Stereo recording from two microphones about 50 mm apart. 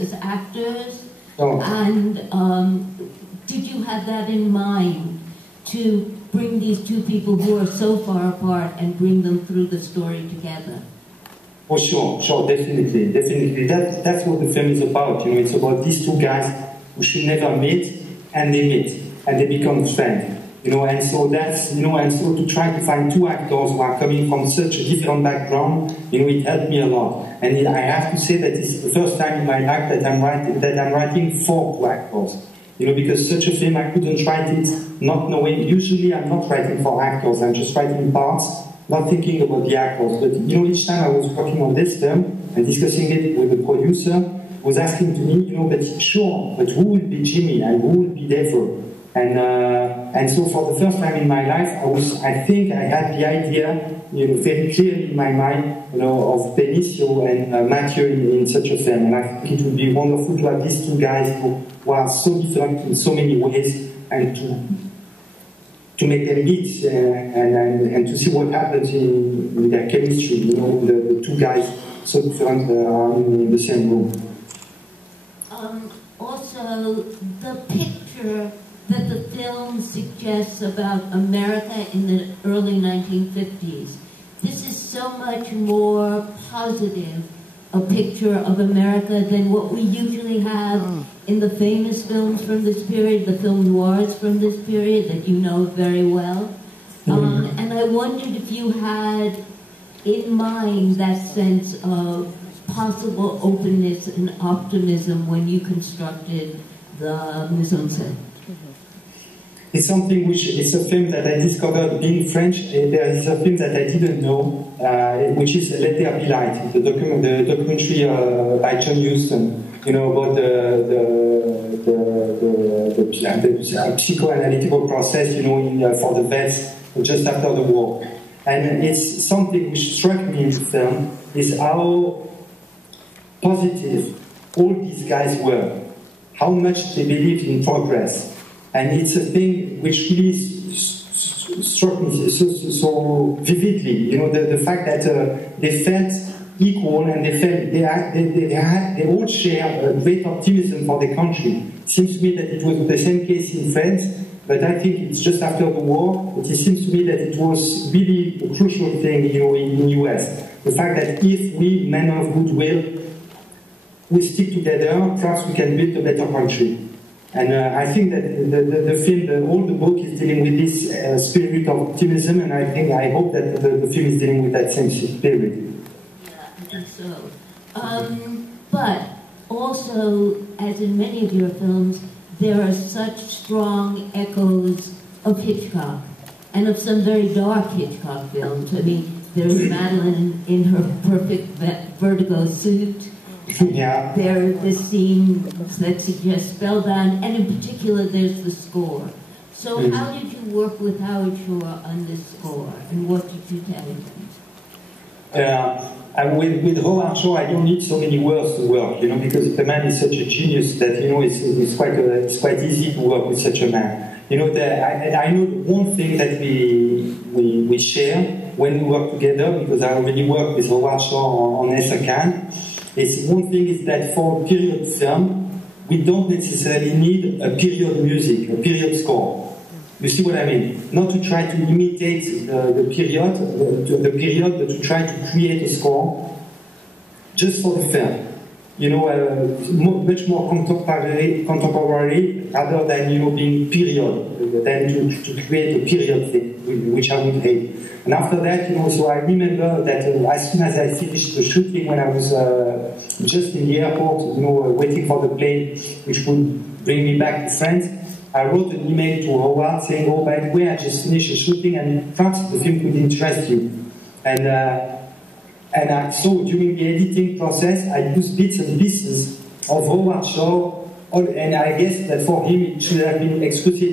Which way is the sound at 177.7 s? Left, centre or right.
Left.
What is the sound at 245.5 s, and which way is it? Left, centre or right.
A man's voice, left.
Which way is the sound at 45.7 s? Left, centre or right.
Left.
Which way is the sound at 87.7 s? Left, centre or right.
Left.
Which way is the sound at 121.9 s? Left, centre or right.
Centre.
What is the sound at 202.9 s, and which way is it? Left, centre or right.
Speech, right.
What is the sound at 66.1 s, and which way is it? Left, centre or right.
A man's voice, left.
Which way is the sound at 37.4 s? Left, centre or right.
Left.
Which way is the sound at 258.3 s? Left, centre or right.
Left.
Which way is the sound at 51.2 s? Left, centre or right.
Left.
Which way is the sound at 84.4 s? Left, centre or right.
Left.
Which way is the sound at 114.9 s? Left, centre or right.
Left.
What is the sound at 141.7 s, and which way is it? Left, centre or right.
A man's voice, left.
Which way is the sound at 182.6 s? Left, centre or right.
Left.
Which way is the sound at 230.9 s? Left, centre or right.
Left.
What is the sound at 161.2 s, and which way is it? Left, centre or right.
A woman's voice, left.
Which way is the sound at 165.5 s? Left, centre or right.
Left.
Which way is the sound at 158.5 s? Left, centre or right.
Left.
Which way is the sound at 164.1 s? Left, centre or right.
Left.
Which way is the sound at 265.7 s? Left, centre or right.
Left.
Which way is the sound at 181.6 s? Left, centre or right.
Left.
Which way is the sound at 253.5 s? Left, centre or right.
Left.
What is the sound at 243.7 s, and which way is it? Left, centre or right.
A man's voice, left.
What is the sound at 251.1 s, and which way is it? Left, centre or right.
A man's voice, left.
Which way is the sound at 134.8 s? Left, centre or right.
Left.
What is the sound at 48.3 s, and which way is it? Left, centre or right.
A man's voice, left.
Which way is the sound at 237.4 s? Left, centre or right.
Left.